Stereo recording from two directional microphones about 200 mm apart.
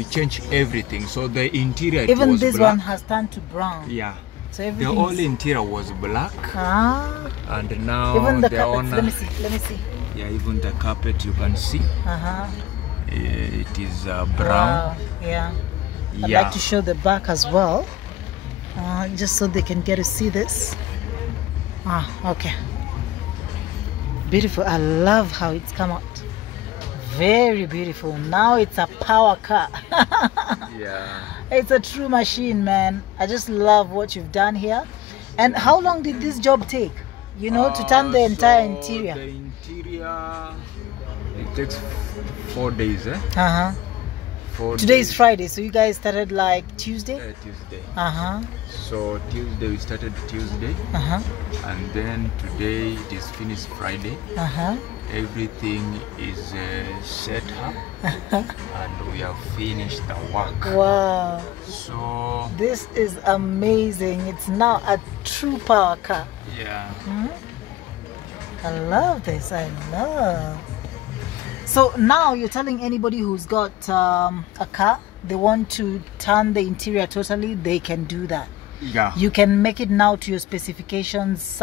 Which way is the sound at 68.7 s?
5° left (ahead or behind).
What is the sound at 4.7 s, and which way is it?
Speech, 45° right (ahead or behind).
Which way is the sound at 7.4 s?
35° right (ahead or behind).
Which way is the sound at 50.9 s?
15° right (ahead or behind).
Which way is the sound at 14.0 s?
35° right (ahead or behind).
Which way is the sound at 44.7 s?
20° right (ahead or behind).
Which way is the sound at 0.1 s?
35° right (ahead or behind).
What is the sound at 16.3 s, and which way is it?
Speech, 25° right (ahead or behind).